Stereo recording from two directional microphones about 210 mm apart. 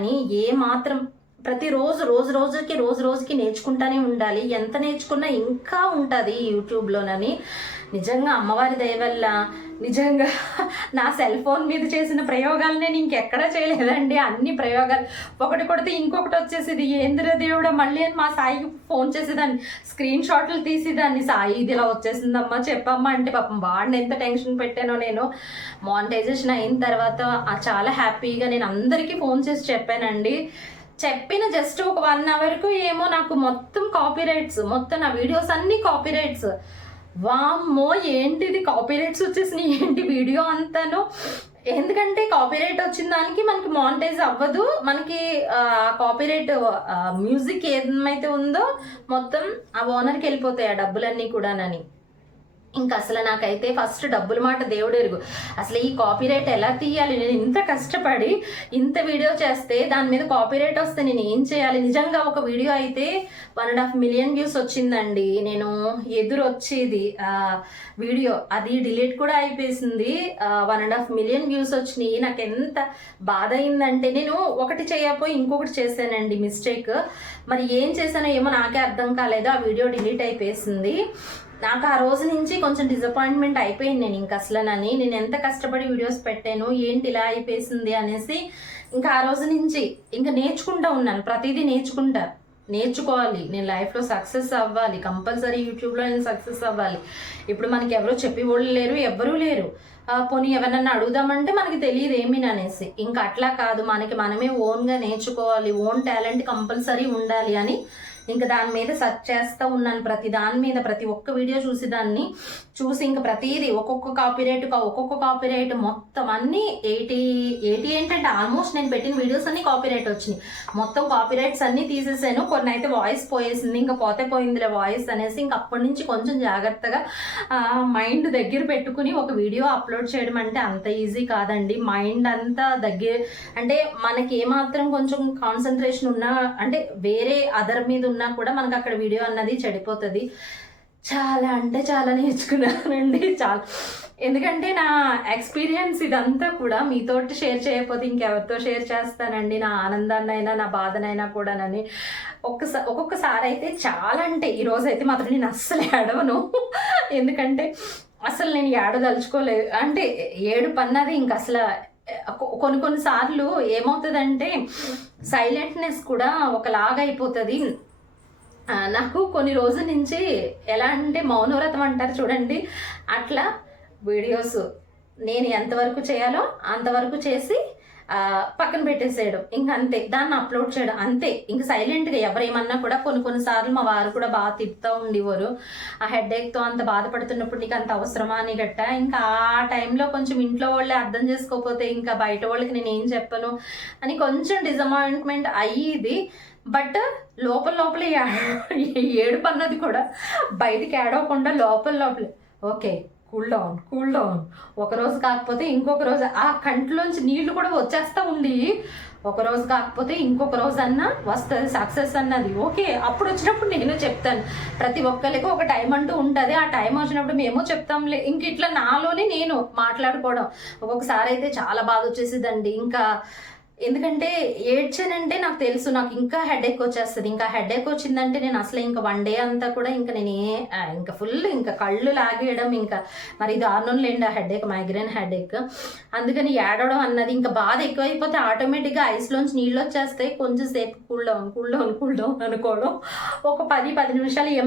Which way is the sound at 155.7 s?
Centre (ahead or behind).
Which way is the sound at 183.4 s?
5° right (ahead or behind).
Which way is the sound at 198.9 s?
5° right (ahead or behind).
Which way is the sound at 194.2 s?
5° right (ahead or behind).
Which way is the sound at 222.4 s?
Centre (ahead or behind).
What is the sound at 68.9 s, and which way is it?
A woman's voice, 10° right (ahead or behind).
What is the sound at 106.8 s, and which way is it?
A woman's voice, 10° right (ahead or behind).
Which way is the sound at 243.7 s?
5° right (ahead or behind).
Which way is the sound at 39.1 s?
5° right (ahead or behind).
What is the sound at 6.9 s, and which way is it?
A woman's voice, 5° right (ahead or behind).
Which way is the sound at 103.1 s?
5° right (ahead or behind).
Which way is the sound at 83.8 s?
5° right (ahead or behind).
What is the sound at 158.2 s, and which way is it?
A woman's voice, 5° right (ahead or behind).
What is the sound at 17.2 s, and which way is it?
A woman's voice, centre (ahead or behind).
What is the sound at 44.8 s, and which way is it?
A woman's voice, 5° right (ahead or behind).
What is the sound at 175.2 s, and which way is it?
A woman's voice, 5° right (ahead or behind).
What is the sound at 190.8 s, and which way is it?
A woman's voice, 5° right (ahead or behind).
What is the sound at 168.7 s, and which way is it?
A woman's voice, 5° right (ahead or behind).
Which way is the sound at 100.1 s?
5° right (ahead or behind).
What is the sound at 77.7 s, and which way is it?
A woman's voice, 10° right (ahead or behind).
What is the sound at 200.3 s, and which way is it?
A woman's voice, 5° right (ahead or behind).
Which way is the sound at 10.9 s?
5° right (ahead or behind).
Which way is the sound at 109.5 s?
10° right (ahead or behind).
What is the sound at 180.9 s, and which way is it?
A woman's voice, 5° right (ahead or behind).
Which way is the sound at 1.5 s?
5° right (ahead or behind).